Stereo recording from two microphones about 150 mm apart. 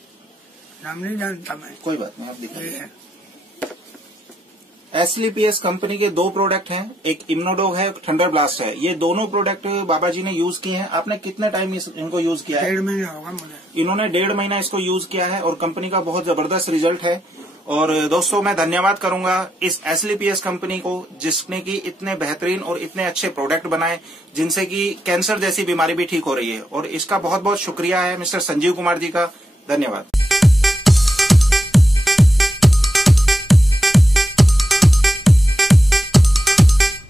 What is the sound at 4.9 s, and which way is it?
Speech, 35° right (ahead or behind).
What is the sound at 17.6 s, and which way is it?
Speech, 5° right (ahead or behind).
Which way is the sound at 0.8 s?
10° left (ahead or behind).